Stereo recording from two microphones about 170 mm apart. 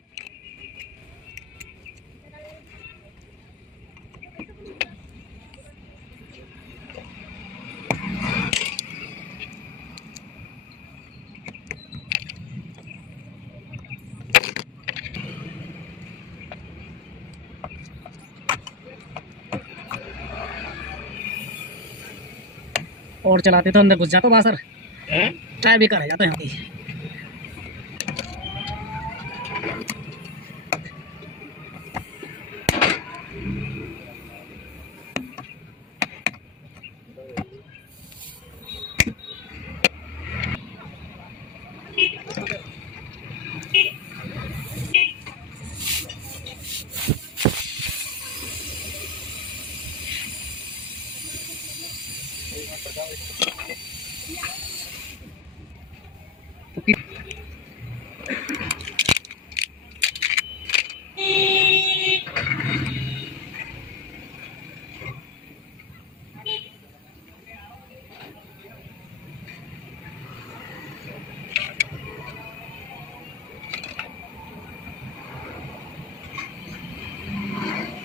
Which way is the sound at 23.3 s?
70° right (ahead or behind).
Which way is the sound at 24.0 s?
75° right (ahead or behind).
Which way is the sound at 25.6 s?
75° right (ahead or behind).